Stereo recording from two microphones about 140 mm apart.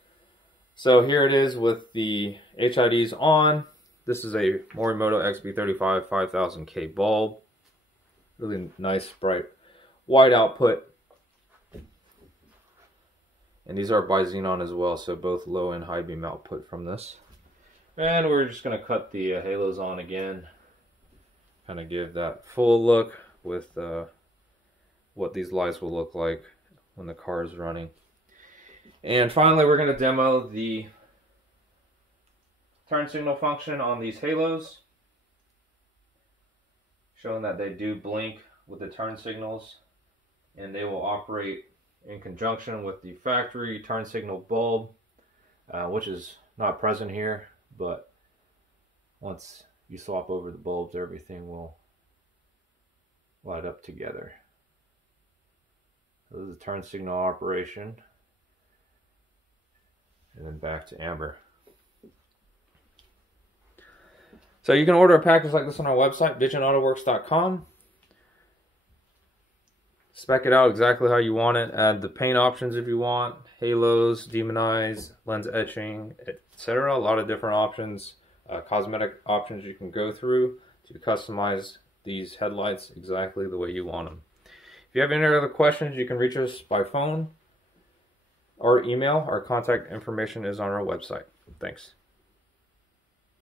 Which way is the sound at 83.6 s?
5° left (ahead or behind).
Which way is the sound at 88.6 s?
40° left (ahead or behind).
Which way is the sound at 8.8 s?
40° left (ahead or behind).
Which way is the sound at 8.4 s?
25° left (ahead or behind).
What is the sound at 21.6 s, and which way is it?
Speech, 45° right (ahead or behind).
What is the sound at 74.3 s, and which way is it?
Speech, 20° left (ahead or behind).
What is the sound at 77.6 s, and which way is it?
Speech, 40° left (ahead or behind).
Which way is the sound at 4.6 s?
15° right (ahead or behind).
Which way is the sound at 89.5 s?
15° left (ahead or behind).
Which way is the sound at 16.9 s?
50° right (ahead or behind).